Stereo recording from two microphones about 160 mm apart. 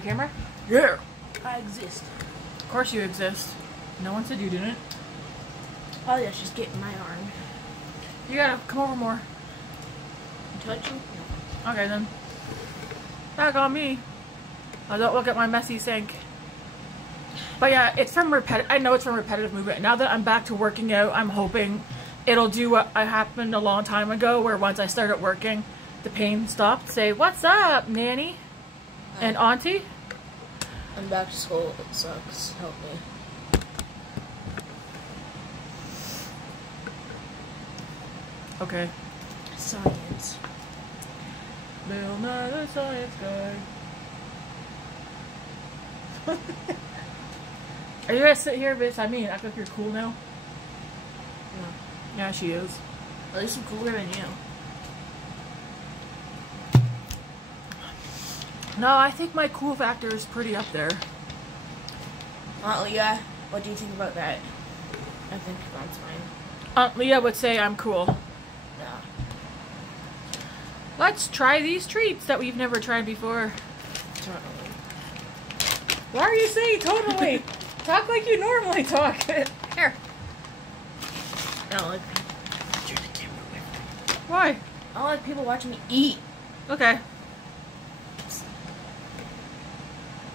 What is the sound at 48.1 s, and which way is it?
Speech, 15° right (ahead or behind).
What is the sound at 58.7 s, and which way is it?
Speech, 15° right (ahead or behind).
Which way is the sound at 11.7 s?
10° right (ahead or behind).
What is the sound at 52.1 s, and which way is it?
Speech, 15° right (ahead or behind).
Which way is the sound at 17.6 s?
15° right (ahead or behind).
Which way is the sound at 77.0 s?
5° right (ahead or behind).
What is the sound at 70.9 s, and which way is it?
Speech, centre (ahead or behind).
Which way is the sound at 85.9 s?
10° right (ahead or behind).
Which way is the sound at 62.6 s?
10° right (ahead or behind).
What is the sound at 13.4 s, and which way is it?
A woman's voice, 10° right (ahead or behind).